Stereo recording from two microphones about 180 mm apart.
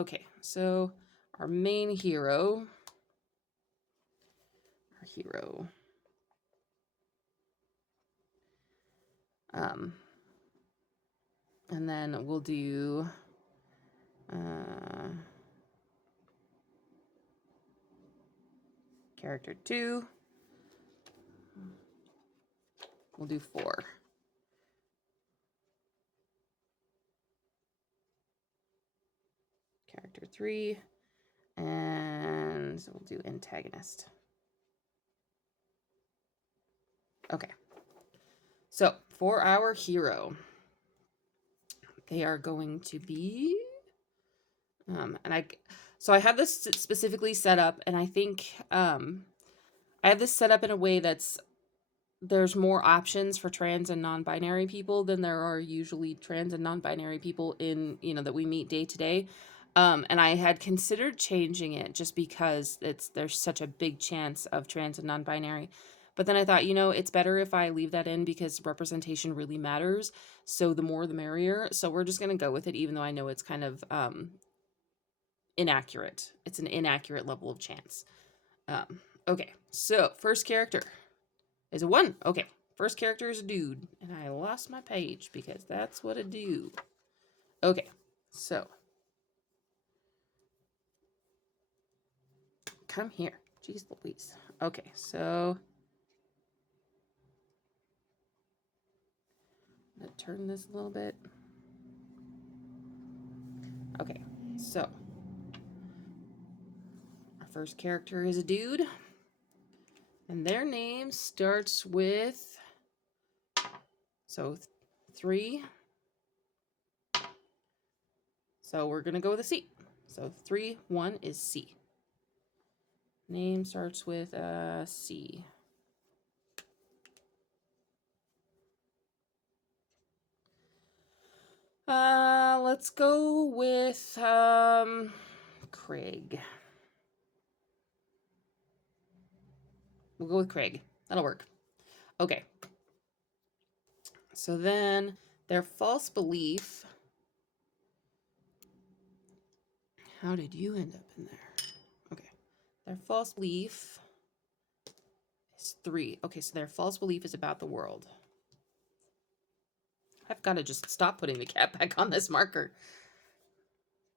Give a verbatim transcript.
Okay, so our main hero, our hero, um, and then we'll do, uh, character two, we'll do four. Character three, and so we'll do antagonist. Okay, so for our hero, they are going to be, um, and I, so I have this specifically set up, and I think um, I have this set up in a way that's, there's more options for trans and non-binary people than there are usually trans and non-binary people in, you know, that we meet day to day. Um, and I had considered changing it just because it's there's such a big chance of trans and non-binary. But then I thought, you know, it's better if I leave that in because representation really matters. So the more the merrier. So we're just going to go with it, even though I know it's kind of um, inaccurate. It's an inaccurate level of chance. Um, okay, so first character is a one. Okay, first character is a dude. And I lost my page because that's what I do. Okay, so... come here. Jeez Louise. Okay, so I'm gonna turn this a little bit. Okay, so our first character is a dude, and their name starts with, so three. So we're gonna go with a C. So three, one is C. Name starts with a C. Uh, let's go with um, Craig. We'll go with Craig. That'll work. Okay. So then their false belief. How did you end up in there? Their false belief is three. Okay, so their false belief is about the world. I've got to just stop putting the cap back on this marker.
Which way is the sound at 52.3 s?
30° left (ahead or behind).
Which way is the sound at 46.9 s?
40° left (ahead or behind).